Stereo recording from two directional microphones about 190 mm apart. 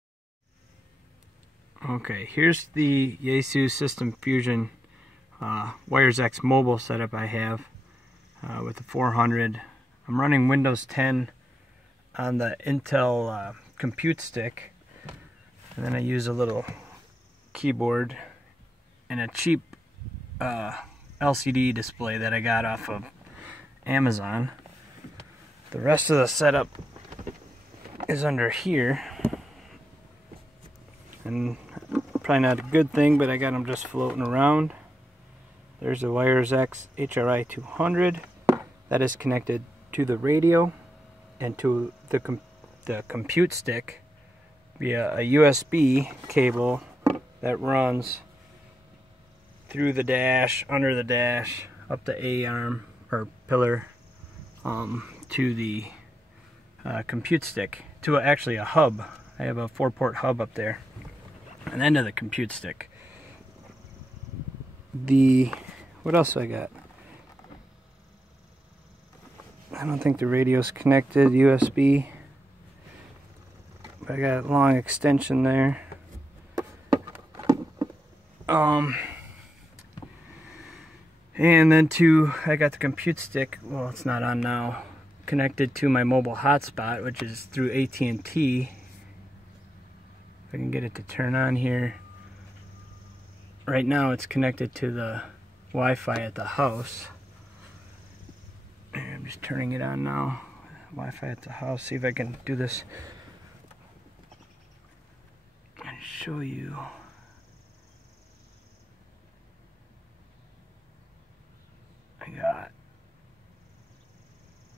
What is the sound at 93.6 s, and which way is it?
Speech, 5° right (ahead or behind).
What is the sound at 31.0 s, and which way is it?
Speech, 5° right (ahead or behind).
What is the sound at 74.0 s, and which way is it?
Speech, 5° right (ahead or behind).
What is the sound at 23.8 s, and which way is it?
Speech, 10° right (ahead or behind).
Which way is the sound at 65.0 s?
5° right (ahead or behind).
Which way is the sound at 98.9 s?
10° right (ahead or behind).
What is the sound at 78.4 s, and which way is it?
Speech, 10° right (ahead or behind).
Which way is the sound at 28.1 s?
5° right (ahead or behind).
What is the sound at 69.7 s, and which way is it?
Speech, 10° right (ahead or behind).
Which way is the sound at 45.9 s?
10° right (ahead or behind).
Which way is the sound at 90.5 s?
5° right (ahead or behind).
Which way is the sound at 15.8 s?
10° right (ahead or behind).